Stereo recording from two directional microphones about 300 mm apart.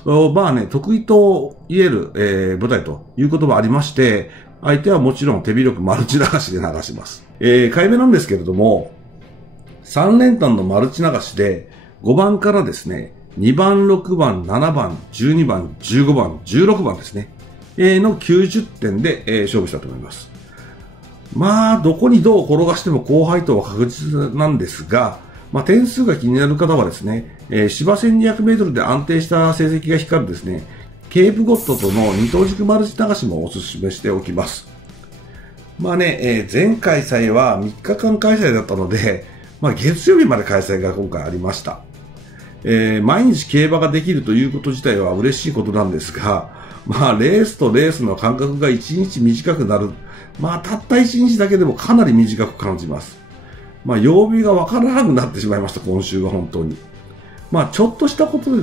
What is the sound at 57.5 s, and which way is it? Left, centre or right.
Speech, centre.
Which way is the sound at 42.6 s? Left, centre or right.
Centre.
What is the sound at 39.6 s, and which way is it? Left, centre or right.
Speech, centre.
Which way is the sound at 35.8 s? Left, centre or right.
Centre.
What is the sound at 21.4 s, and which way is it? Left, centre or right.
Speech, centre.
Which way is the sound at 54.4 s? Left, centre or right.
Centre.